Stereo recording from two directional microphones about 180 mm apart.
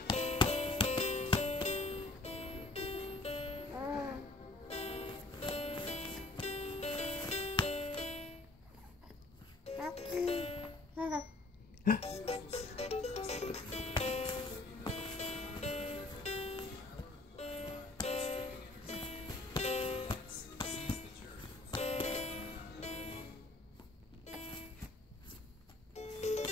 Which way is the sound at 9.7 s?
35° left (ahead or behind).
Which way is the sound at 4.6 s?
35° left (ahead or behind).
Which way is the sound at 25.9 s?
40° left (ahead or behind).